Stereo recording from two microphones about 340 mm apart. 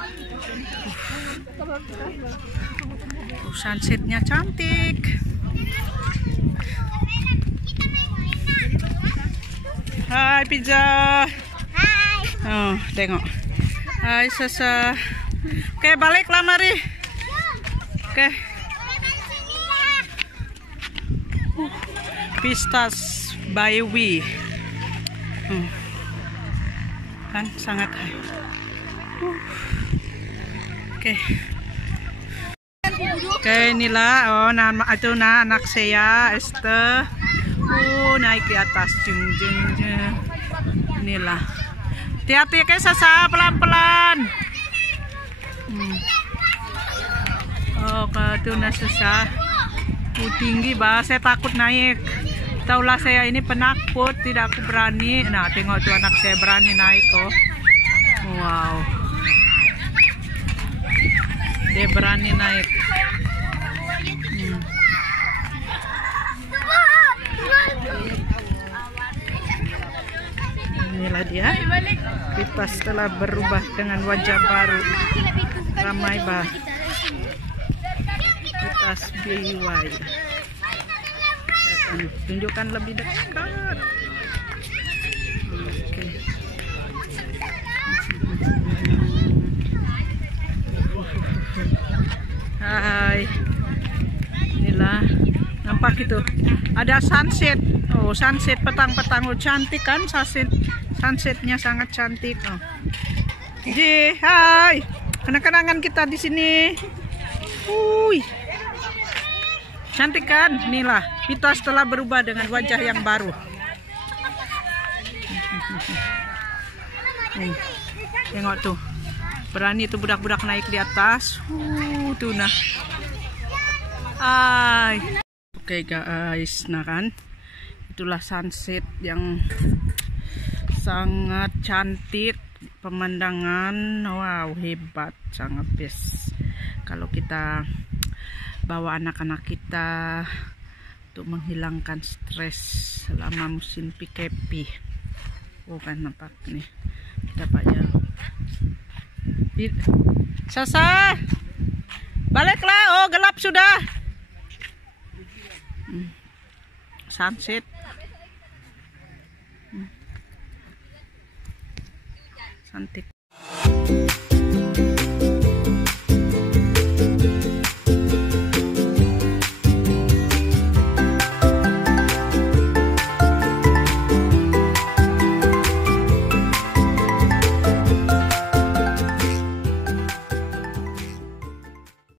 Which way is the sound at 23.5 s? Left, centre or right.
Centre.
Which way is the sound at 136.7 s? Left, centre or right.
Centre.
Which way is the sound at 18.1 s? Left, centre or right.
Centre.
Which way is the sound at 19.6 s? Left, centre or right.
Centre.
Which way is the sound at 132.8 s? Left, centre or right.
Centre.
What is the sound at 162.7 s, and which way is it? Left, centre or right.
Music, centre.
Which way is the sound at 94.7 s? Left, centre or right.
Centre.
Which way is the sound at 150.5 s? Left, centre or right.
Centre.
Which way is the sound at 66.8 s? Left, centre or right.
Centre.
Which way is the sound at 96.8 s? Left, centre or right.
Centre.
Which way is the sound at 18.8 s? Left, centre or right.
Centre.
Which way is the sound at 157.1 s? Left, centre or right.
Centre.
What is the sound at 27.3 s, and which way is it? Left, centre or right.
Speech, centre.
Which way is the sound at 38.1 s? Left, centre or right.
Centre.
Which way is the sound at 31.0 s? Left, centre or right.
Centre.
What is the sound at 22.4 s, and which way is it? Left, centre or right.
Speech, centre.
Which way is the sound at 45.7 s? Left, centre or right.
Left.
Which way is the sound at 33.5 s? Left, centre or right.
Centre.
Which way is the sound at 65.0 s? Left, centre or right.
Left.